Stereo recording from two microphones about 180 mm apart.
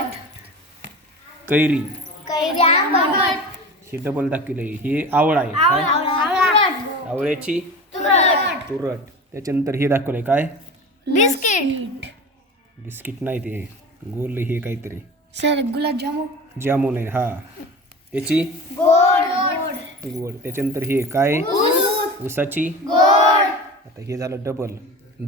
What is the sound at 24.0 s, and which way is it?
Speech, 20° right (ahead or behind).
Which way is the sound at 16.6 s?
10° right (ahead or behind).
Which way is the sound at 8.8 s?
20° right (ahead or behind).